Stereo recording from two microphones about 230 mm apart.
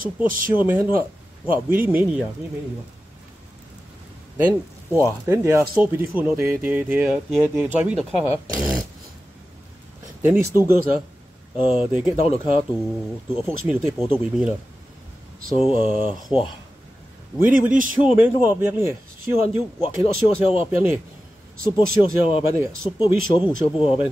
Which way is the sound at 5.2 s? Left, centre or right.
Centre.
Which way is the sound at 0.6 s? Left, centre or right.
Centre.